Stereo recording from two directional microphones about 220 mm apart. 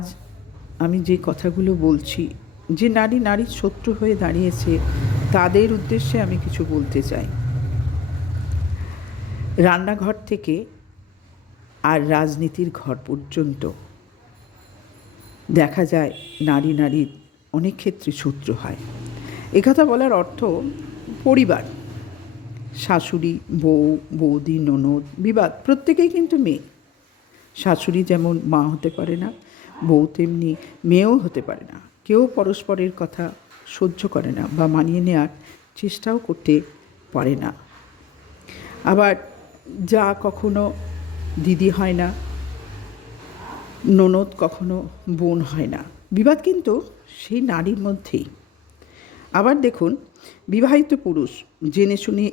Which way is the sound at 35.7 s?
35° left (ahead or behind).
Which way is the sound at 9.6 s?
40° left (ahead or behind).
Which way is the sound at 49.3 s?
40° left (ahead or behind).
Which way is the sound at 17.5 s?
35° left (ahead or behind).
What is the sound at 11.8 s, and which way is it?
A man's voice, 40° left (ahead or behind).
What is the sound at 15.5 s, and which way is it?
A man's voice, 35° left (ahead or behind).